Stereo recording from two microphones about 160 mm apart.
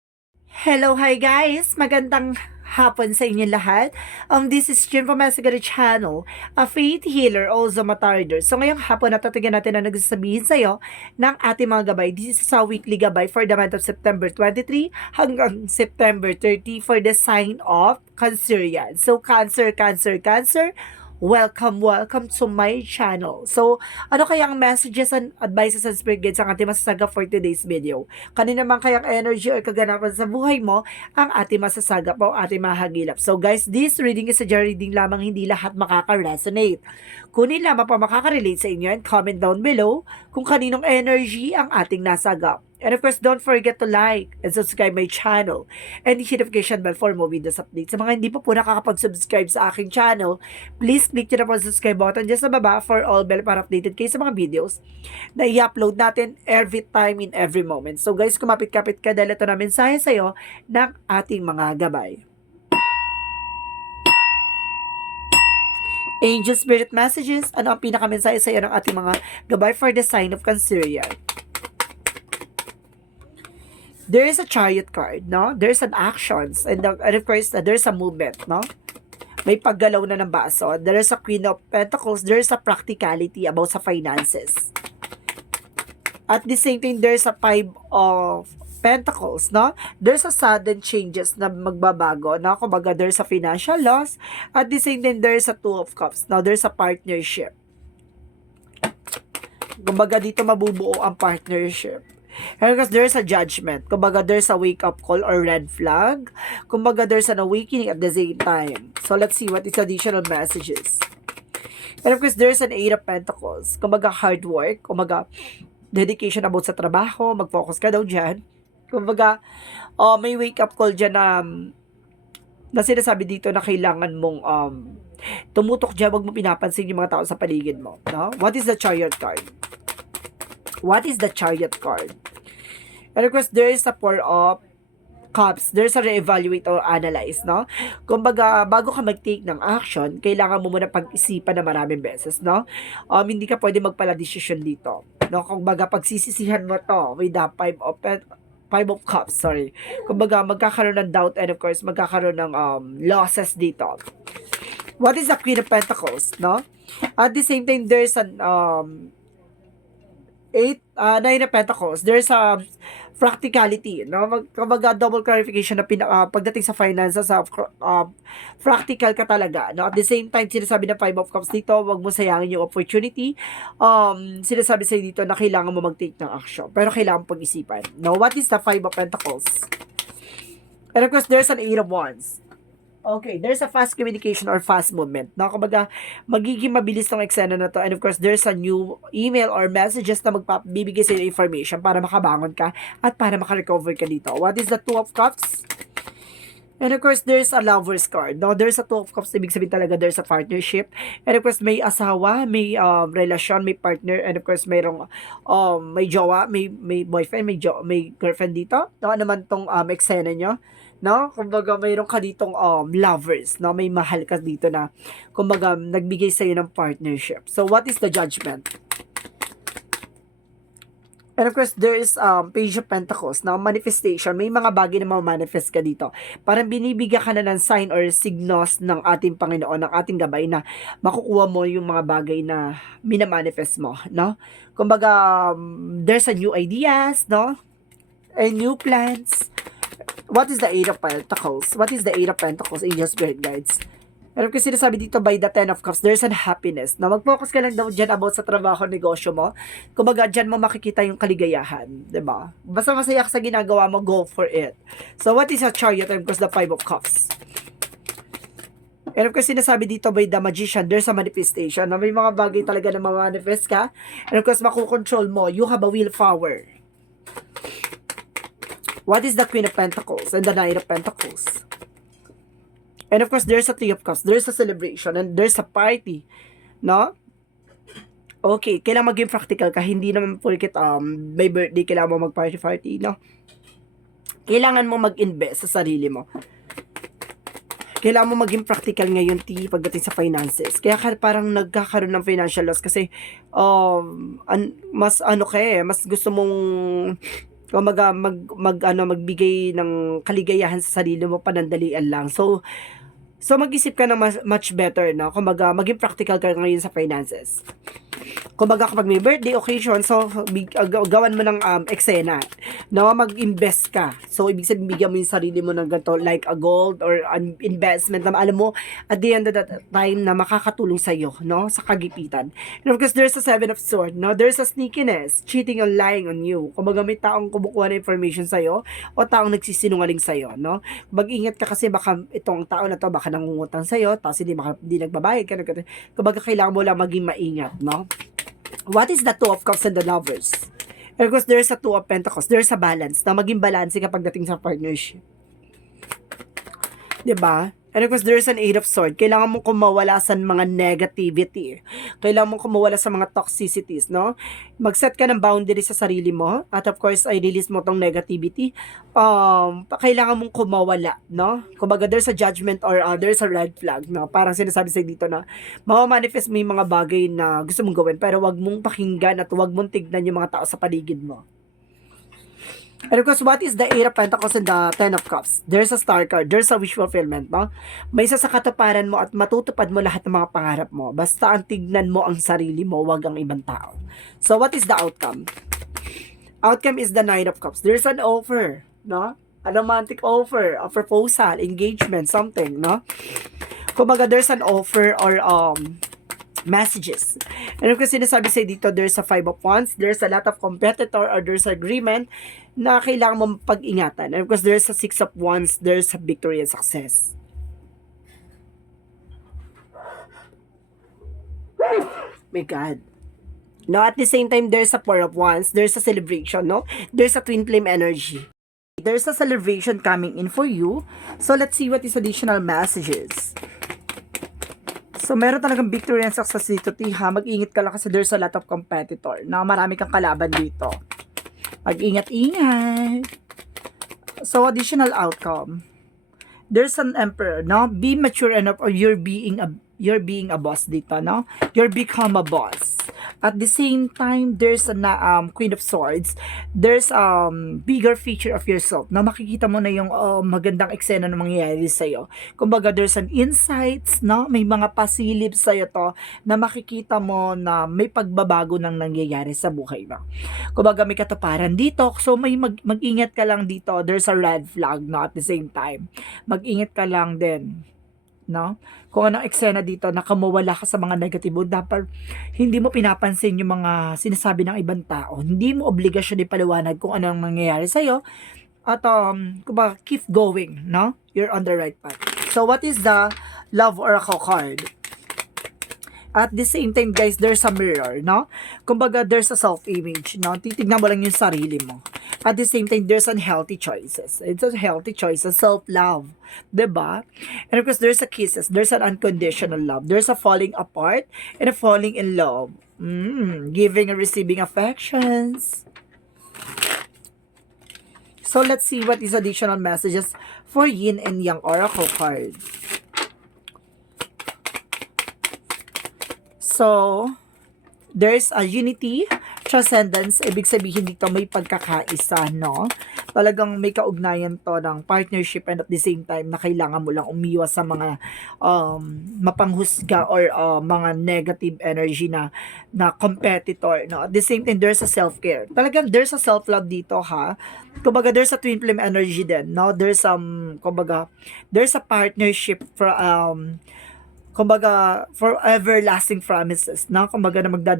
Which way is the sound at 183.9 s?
Centre (ahead or behind).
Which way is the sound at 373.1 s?
35° right (ahead or behind).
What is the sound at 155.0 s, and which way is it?
A woman's voice, 40° right (ahead or behind).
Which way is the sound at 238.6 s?
45° right (ahead or behind).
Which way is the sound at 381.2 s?
45° right (ahead or behind).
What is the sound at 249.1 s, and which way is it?
Speech, 45° right (ahead or behind).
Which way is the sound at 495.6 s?
60° right (ahead or behind).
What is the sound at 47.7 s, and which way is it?
Speech, 40° right (ahead or behind).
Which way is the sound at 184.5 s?
35° right (ahead or behind).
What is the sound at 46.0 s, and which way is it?
A woman's voice, 50° right (ahead or behind).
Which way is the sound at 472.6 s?
60° right (ahead or behind).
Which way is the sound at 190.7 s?
40° right (ahead or behind).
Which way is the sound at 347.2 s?
40° right (ahead or behind).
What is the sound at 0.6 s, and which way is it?
A woman's voice, 55° right (ahead or behind).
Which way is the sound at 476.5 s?
50° right (ahead or behind).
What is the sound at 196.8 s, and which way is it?
Speech, 35° right (ahead or behind).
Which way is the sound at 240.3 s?
25° right (ahead or behind).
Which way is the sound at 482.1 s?
10° right (ahead or behind).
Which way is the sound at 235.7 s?
50° right (ahead or behind).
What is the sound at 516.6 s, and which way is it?
Speech, 30° right (ahead or behind).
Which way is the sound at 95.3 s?
45° right (ahead or behind).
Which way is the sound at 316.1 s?
45° right (ahead or behind).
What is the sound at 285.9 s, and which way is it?
Speech, 40° right (ahead or behind).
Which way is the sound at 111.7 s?
35° right (ahead or behind).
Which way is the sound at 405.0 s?
45° right (ahead or behind).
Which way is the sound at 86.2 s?
35° right (ahead or behind).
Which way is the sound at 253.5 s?
50° right (ahead or behind).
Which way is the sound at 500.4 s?
35° right (ahead or behind).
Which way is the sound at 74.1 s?
35° right (ahead or behind).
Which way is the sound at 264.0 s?
50° right (ahead or behind).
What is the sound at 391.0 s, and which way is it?
Speech, 50° right (ahead or behind).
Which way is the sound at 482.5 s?
30° right (ahead or behind).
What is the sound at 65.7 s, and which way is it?
Speech, 40° right (ahead or behind).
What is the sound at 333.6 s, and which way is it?
Speech, 45° right (ahead or behind).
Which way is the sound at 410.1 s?
20° right (ahead or behind).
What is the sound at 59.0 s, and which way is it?
Speech, 55° right (ahead or behind).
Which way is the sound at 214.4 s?
40° right (ahead or behind).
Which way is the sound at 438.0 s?
40° right (ahead or behind).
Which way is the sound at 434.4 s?
30° right (ahead or behind).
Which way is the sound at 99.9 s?
35° right (ahead or behind).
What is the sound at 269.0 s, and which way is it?
Speech, 35° right (ahead or behind).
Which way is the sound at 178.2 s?
30° right (ahead or behind).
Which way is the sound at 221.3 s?
25° right (ahead or behind).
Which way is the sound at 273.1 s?
45° right (ahead or behind).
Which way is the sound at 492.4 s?
30° right (ahead or behind).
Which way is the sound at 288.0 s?
50° right (ahead or behind).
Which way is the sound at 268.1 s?
20° right (ahead or behind).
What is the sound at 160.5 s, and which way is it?
A woman's voice, 25° right (ahead or behind).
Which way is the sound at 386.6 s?
45° right (ahead or behind).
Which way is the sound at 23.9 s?
30° right (ahead or behind).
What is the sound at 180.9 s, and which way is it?
A woman's voice, 35° right (ahead or behind).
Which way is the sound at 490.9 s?
45° right (ahead or behind).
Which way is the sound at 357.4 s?
35° right (ahead or behind).